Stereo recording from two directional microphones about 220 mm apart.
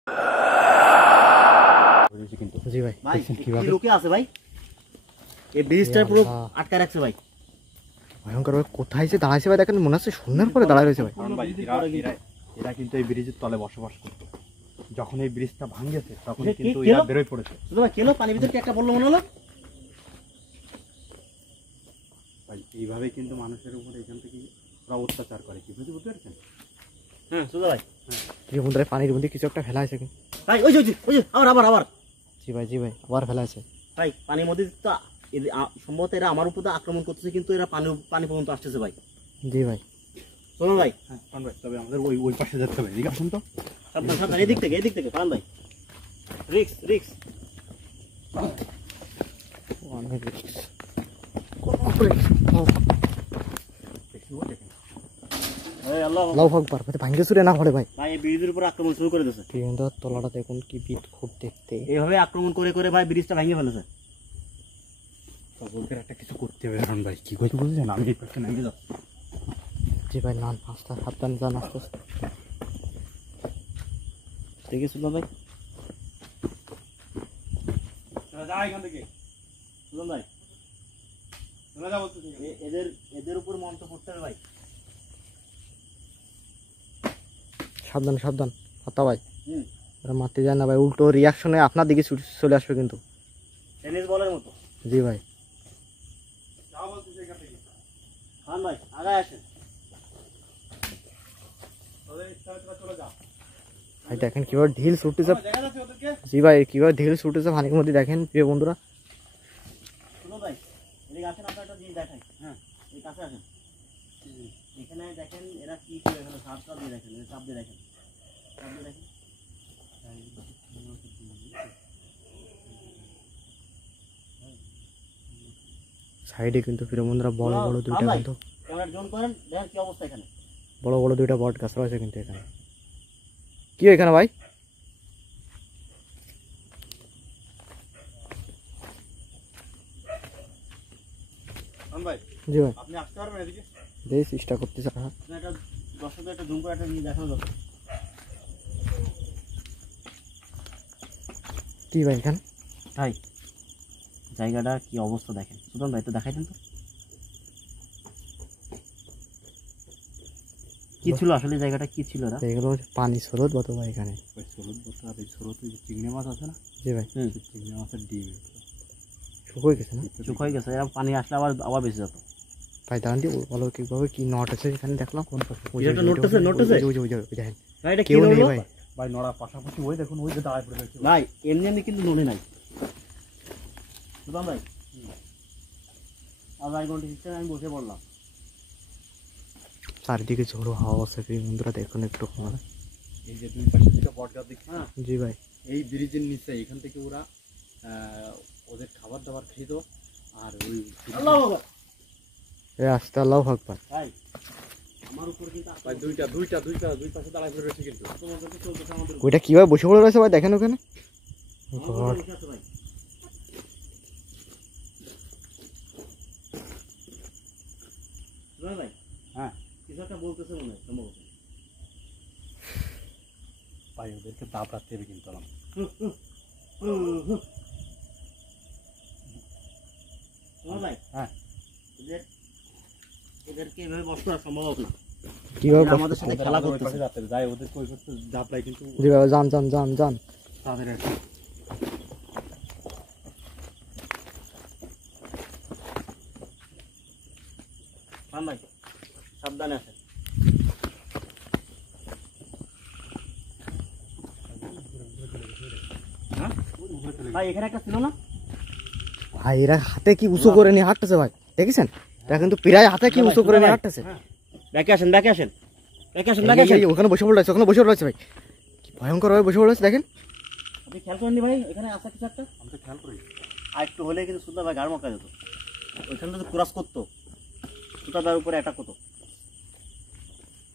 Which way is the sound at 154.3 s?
5° left (ahead or behind).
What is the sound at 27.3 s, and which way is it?
Speech, 45° right (ahead or behind).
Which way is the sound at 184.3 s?
10° right (ahead or behind).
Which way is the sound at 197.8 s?
35° left (ahead or behind).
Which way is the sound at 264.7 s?
45° right (ahead or behind).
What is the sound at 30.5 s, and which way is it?
Speech, 50° right (ahead or behind).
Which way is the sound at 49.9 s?
15° right (ahead or behind).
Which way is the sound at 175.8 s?
50° left (ahead or behind).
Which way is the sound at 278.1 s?
5° right (ahead or behind).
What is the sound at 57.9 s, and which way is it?
Speech, 40° left (ahead or behind).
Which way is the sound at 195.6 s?
50° left (ahead or behind).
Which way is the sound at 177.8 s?
50° left (ahead or behind).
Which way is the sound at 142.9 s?
Centre (ahead or behind).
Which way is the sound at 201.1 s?
25° left (ahead or behind).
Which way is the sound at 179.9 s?
5° right (ahead or behind).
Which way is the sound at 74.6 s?
35° left (ahead or behind).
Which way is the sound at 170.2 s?
5° left (ahead or behind).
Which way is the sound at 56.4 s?
15° right (ahead or behind).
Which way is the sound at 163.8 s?
10° right (ahead or behind).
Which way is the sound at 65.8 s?
40° left (ahead or behind).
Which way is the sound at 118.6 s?
10° right (ahead or behind).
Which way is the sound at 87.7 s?
10° left (ahead or behind).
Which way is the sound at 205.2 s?
35° right (ahead or behind).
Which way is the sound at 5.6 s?
50° right (ahead or behind).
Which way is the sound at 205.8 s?
50° right (ahead or behind).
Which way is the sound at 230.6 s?
35° right (ahead or behind).